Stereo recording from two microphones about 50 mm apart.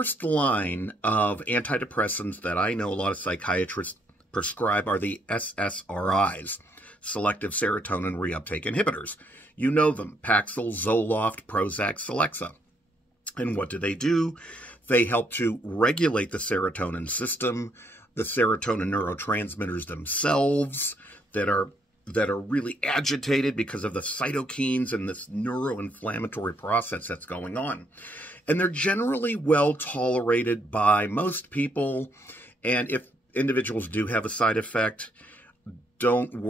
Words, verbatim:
first line of antidepressants that I know a lot of psychiatrists prescribe are the S S R Is, selective serotonin reuptake inhibitors. You know them, Paxil, Zoloft, Prozac, Celexa. And what do they do? They help to regulate the serotonin system, the serotonin neurotransmitters themselves that are that are really agitated because of the cytokines and this neuroinflammatory process that's going on. And they're generally well tolerated by most people. And if individuals do have a side effect, don't worry.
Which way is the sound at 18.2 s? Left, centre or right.
Left.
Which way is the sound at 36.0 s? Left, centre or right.
Left.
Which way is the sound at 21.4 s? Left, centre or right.
Left.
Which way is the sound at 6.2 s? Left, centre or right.
Left.